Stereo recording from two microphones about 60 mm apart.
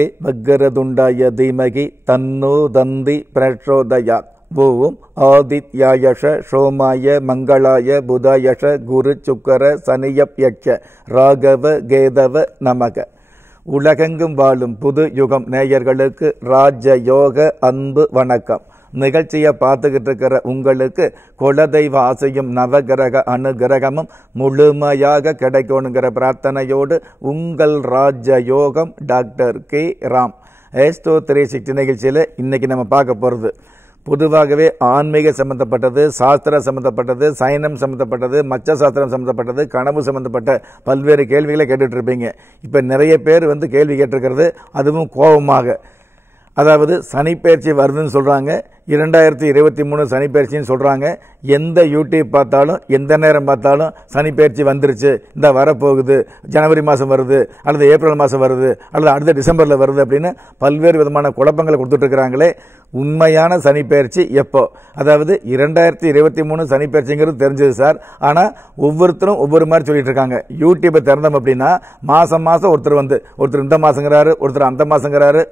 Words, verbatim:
வக்கரதுண்டாய தீமகி தன்னோ தந்தி பிரச்சோதயாத். ஓம் ஆதித்யாயஷ சோமாய மங்களாய புதாயஷ குரு சுக்கர சனியப்யட்ச ராகவ கேதவ நமக. உலகெங்கும் வாழும் புது யுகம் நேயர்களுக்கு ராஜ யோக அன்பு வணக்கம். நிகழ்ச்சியை பார்த்துக்கிட்டு இருக்கிற உங்களுக்கு குலதெய்வ ஆசையும் நவகிரக அனுகிரகமும் முழுமையாக கிடைக்கணுங்கிற பிரார்த்தனையோடு உங்கள் ராஜ யோகம் doctor K Ram. Astro three sixty நிகழ்ச்சியில் இன்னைக்கு நம்ம பார்க்க போகிறது பொதுவாகவே ஆன்மீக சம்பந்தப்பட்டது, சாஸ்திரம் சம்பந்தப்பட்டது, சைனம் சம்பந்தப்பட்டது, மச்ச சாஸ்திரம் சம்பந்தப்பட்டது, கனவு சம்பந்தப்பட்ட பல்வேறு கேள்விகளை கேட்டுட்டு இருப்பீங்க. இப்போ நிறைய பேர் வந்து கேள்வி கேட்டிருக்கிறது, அதுவும் கோபமாக. அதாவது சனிப்பெயர்ச்சி வருதுன்னு சொல்கிறாங்க, இரண்டாயிரத்தி இருபத்தி மூணு சனிப்பெயர்ச்சின்னு சொல்கிறாங்க. எந்த யூடியூப் பார்த்தாலும் எந்த நேரம் பார்த்தாலும் சனிப்பெயர்ச்சி வந்துருச்சு, இந்த வரப்போகுது, ஜனவரி மாதம் வருது, அல்லது ஏப்ரல் மாதம் வருது, அல்லது அடுத்த டிசம்பரில் வருது அப்படின்னு பல்வேறு விதமான குழப்பங்களை கொடுத்துட்ருக்கிறாங்களே. உண்மையான சனிப்பெயர்ச்சி எப்போ? அதாவது இரண்டாயிரத்தி இருபத்தி மூணு சனிப்பெயர்ச்சிங்கிறது தெரிஞ்சது சார். ஆனால் ஒவ்வொருத்தரும் ஒவ்வொரு மாதிரி சொல்லிட்டு இருக்காங்க. யூடியூப்பை திறந்தோம் அப்படின்னா மாதம் மாதம் ஒருத்தர் வந்து ஒருத்தர் இந்த மாதங்கிறாரு, ஒருத்தர் அந்த மாதங்கிறாரு,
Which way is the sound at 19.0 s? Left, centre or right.
Right.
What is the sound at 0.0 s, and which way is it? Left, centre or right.
A man's voice, right.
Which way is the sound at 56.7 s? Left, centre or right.
Right.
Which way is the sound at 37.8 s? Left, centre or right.
Right.